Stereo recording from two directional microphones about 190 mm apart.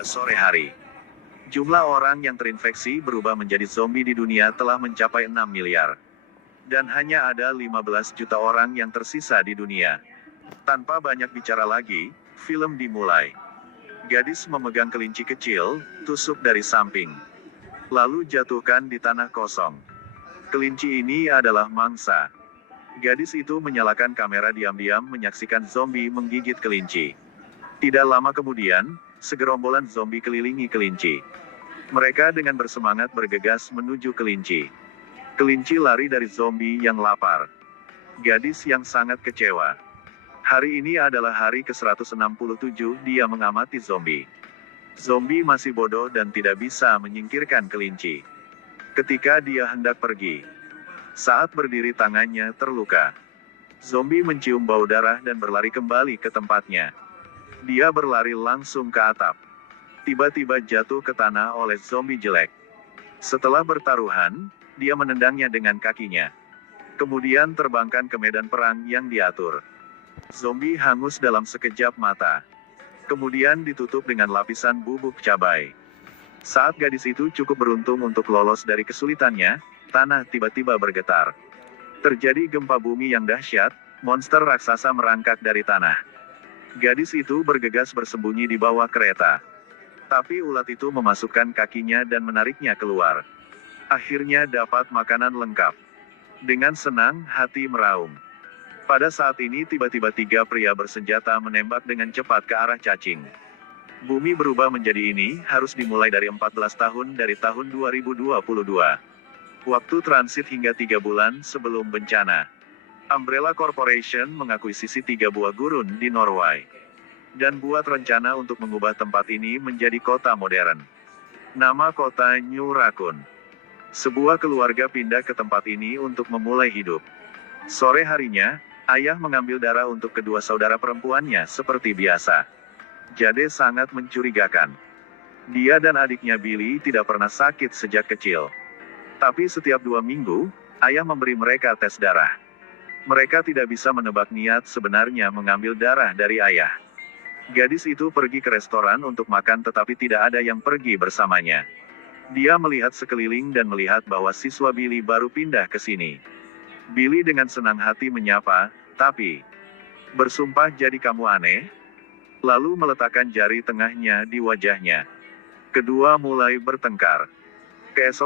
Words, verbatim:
Sore hari, jumlah orang yang terinfeksi berubah menjadi zombie di dunia telah mencapai enam miliar. Dan hanya ada lima belas juta orang yang tersisa di dunia. Tanpa banyak bicara lagi, film dimulai. Gadis memegang kelinci kecil, tusuk dari samping. Lalu jatuhkan di tanah kosong. Kelinci ini adalah mangsa. Gadis itu menyalakan kamera diam-diam menyaksikan zombie menggigit kelinci. Tidak lama kemudian, segerombolan zombie kelilingi kelinci. Mereka dengan bersemangat bergegas menuju kelinci. Kelinci lari dari zombie yang lapar. Gadis yang sangat kecewa. Hari ini adalah hari ke seratus enam puluh tujuh dia mengamati zombie. Zombie masih bodoh dan tidak bisa menyingkirkan kelinci. Ketika dia hendak pergi, saat berdiri tangannya terluka. Zombie mencium bau darah dan berlari kembali ke tempatnya. Dia berlari langsung ke atap. Tiba-tiba jatuh ke tanah oleh zombie jelek. Setelah bertaruhan, dia menendangnya dengan kakinya. Kemudian terbangkan ke medan perang yang diatur. Zombie hangus dalam sekejap mata. Kemudian ditutup dengan lapisan bubuk cabai. Saat gadis itu cukup beruntung untuk lolos dari kesulitannya, tanah tiba-tiba bergetar. Terjadi gempa bumi yang dahsyat, monster raksasa merangkak dari tanah. Gadis itu bergegas bersembunyi di bawah kereta. Tapi ulat itu memasukkan kakinya dan menariknya keluar. Akhirnya dapat makanan lengkap. Dengan senang, hati meraung. Pada saat ini tiba-tiba tiga pria bersenjata menembak dengan cepat ke arah cacing. Bumi berubah menjadi ini, harus dimulai dari empat belas tahun dari tahun dua ribu dua puluh dua. Waktu transit hingga tiga bulan sebelum bencana. Umbrella Corporation mengakuisisi tiga buah gurun di Norway. Dan buat rencana untuk mengubah tempat ini menjadi kota modern. Nama kota New Raccoon. Sebuah keluarga pindah ke tempat ini untuk memulai hidup. Sore harinya, ayah mengambil darah untuk kedua saudara perempuannya seperti biasa. Jade sangat mencurigakan. Dia dan adiknya Billy tidak pernah sakit sejak kecil. Tapi setiap dua minggu, ayah memberi mereka tes darah. Mereka tidak bisa menebak niat sebenarnya mengambil darah dari ayah. Gadis itu pergi ke restoran untuk makan tetapi tidak ada yang pergi bersamanya. Dia melihat sekeliling dan melihat bahwa siswa Billy baru pindah ke sini. Billy dengan senang hati menyapa, tapi bersumpah jadi kamu aneh? Lalu meletakkan jari tengahnya di wajahnya. Kedua mulai bertengkar. Keesokan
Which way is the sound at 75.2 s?
35° left (ahead or behind).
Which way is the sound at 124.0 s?
35° left (ahead or behind).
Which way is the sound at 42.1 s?
35° left (ahead or behind).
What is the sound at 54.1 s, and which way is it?
Speech, 35° left (ahead or behind).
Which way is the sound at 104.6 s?
40° left (ahead or behind).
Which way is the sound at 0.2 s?
45° left (ahead or behind).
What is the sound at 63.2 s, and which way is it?
Speech, 35° left (ahead or behind).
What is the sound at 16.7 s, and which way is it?
Speech, 40° left (ahead or behind).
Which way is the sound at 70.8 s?
35° left (ahead or behind).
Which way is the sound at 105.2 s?
35° left (ahead or behind).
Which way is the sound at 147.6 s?
35° left (ahead or behind).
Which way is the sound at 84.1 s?
35° left (ahead or behind).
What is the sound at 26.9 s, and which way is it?
Speech, 40° left (ahead or behind).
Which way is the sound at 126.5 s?
40° left (ahead or behind).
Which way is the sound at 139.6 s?
30° left (ahead or behind).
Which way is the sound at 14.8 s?
40° left (ahead or behind).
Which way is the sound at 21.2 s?
35° left (ahead or behind).